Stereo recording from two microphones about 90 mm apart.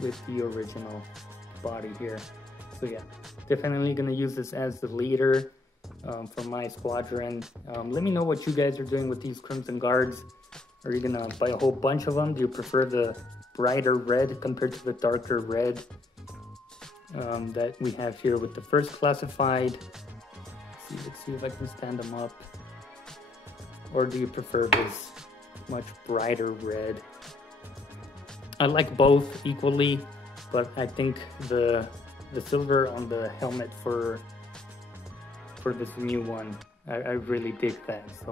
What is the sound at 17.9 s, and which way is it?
Speech, 70° left (ahead or behind).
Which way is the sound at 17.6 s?
55° left (ahead or behind).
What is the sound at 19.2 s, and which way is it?
Speech, 80° left.